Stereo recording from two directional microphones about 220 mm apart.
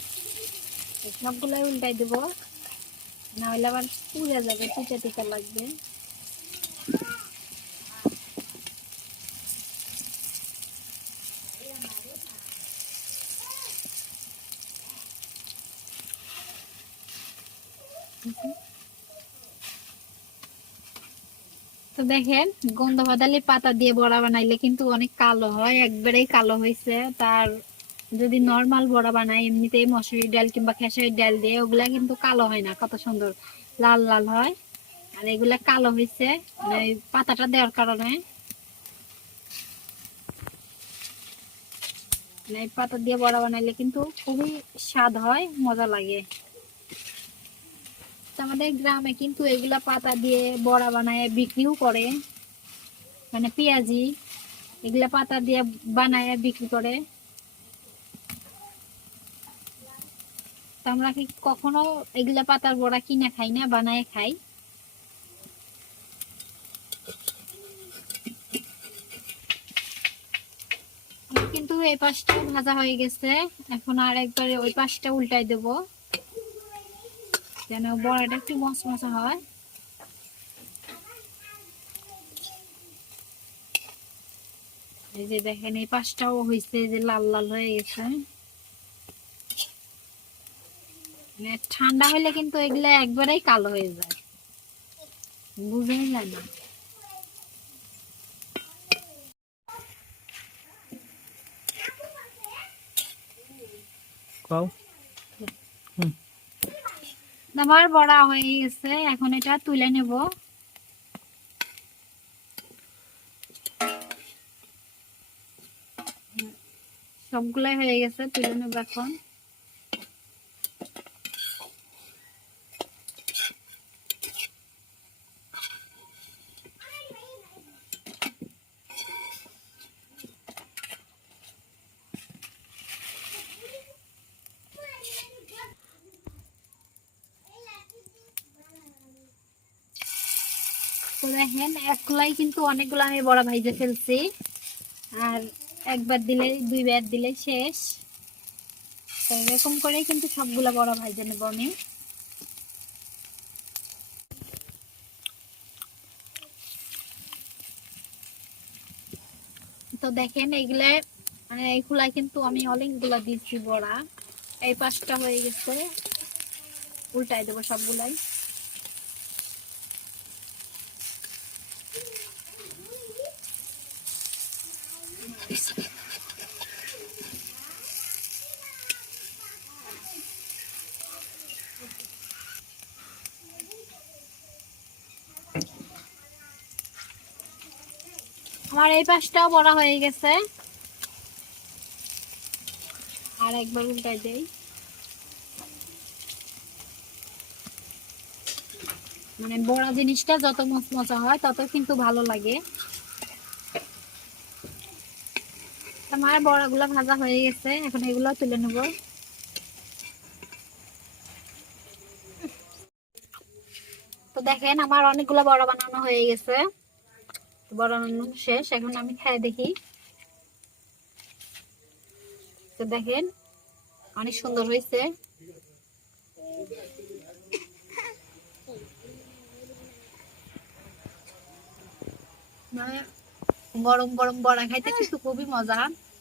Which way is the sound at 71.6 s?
25° left (ahead or behind).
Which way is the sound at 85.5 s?
25° left (ahead or behind).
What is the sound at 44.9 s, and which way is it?
Speech, 25° left (ahead or behind).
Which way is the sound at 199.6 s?
25° left (ahead or behind).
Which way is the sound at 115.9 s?
5° right (ahead or behind).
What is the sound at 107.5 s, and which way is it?
Speech, 20° left (ahead or behind).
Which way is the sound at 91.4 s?
25° left (ahead or behind).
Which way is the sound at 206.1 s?
30° left (ahead or behind).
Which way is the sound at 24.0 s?
35° left (ahead or behind).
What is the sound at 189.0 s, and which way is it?
Speech, 25° left (ahead or behind).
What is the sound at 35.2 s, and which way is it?
Speech, 30° left (ahead or behind).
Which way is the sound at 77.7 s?
25° left (ahead or behind).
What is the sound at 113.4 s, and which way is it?
Music, 5° right (ahead or behind).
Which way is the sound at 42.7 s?
25° left (ahead or behind).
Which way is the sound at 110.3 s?
5° right (ahead or behind).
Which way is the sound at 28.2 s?
30° left (ahead or behind).